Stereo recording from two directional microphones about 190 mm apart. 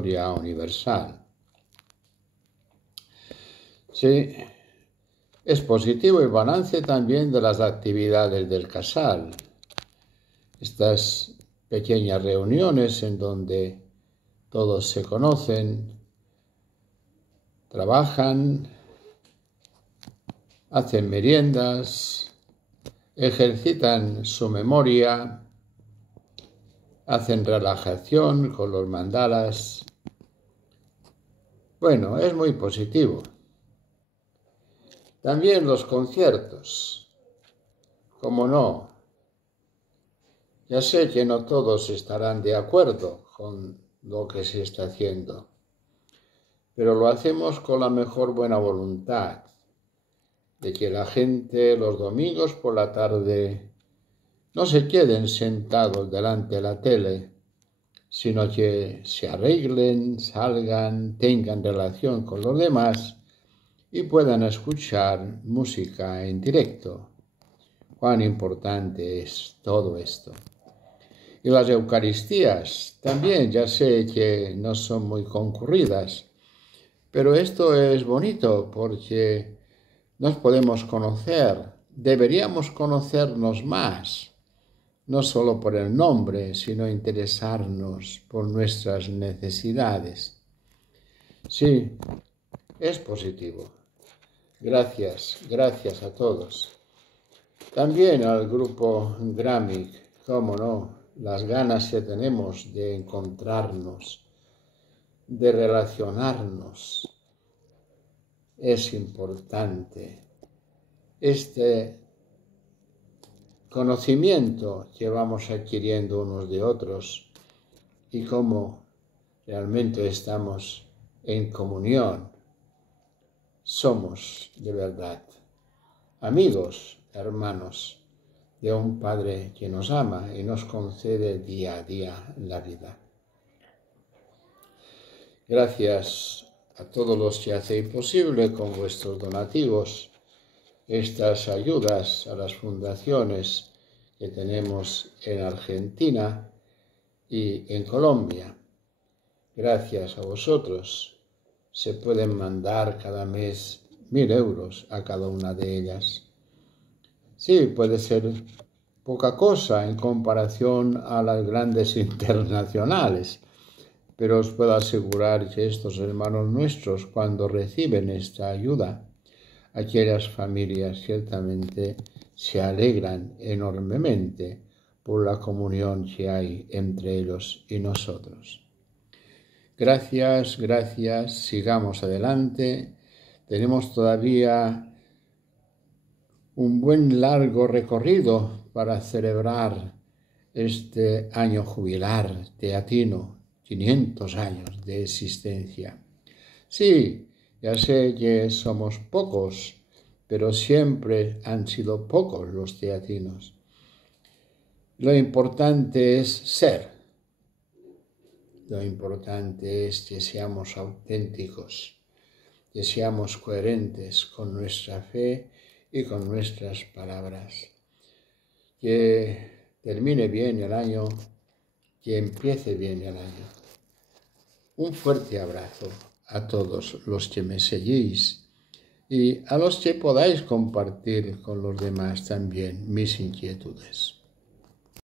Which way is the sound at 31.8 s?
5° left (ahead or behind).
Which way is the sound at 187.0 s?
5° left (ahead or behind).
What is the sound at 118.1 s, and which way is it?
Speech, 10° left (ahead or behind).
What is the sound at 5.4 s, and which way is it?
Speech, 10° left (ahead or behind).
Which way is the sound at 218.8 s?
5° left (ahead or behind).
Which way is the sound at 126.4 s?
5° left (ahead or behind).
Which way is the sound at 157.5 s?
10° left (ahead or behind).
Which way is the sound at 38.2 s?
10° left (ahead or behind).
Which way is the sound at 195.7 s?
5° left (ahead or behind).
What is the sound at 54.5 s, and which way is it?
Speech, 5° left (ahead or behind).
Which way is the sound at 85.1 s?
5° left (ahead or behind).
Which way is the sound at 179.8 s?
5° left (ahead or behind).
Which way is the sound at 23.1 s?
5° left (ahead or behind).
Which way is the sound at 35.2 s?
5° left (ahead or behind).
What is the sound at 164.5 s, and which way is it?
Speech, 10° left (ahead or behind).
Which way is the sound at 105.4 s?
5° left (ahead or behind).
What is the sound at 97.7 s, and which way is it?
Speech, 10° left (ahead or behind).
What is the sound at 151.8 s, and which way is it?
Speech, 5° left (ahead or behind).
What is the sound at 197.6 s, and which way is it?
Speech, 5° left (ahead or behind).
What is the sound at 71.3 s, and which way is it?
Speech, 5° left (ahead or behind).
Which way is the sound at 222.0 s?
5° left (ahead or behind).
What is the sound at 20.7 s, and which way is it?
Speech, 5° left (ahead or behind).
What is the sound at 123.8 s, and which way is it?
Speech, 5° left (ahead or behind).